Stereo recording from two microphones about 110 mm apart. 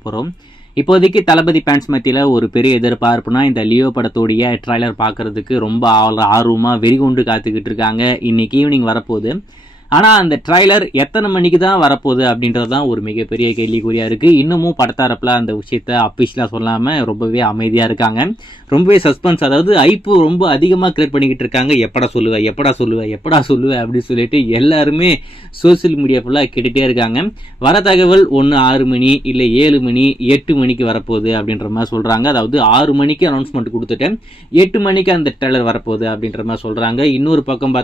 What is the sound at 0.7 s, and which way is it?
Speech, 45° left (ahead or behind).